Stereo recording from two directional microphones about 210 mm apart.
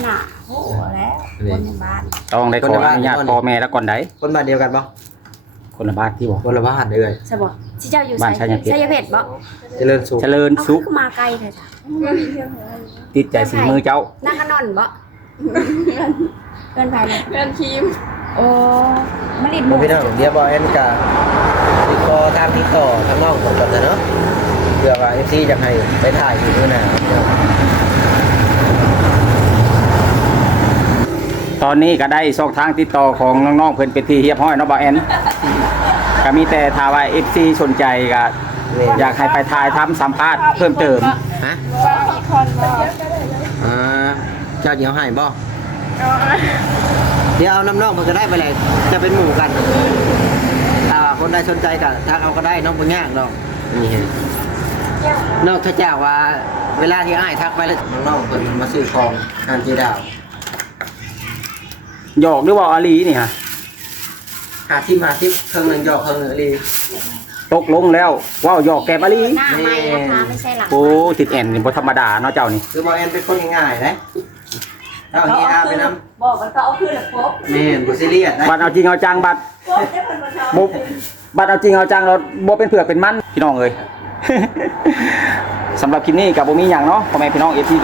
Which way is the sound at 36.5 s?
5° left (ahead or behind).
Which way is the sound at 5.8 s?
5° right (ahead or behind).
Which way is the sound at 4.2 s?
50° left (ahead or behind).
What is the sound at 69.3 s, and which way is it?
A woman's voice, 35° right (ahead or behind).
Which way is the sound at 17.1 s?
25° left (ahead or behind).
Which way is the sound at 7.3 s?
60° right (ahead or behind).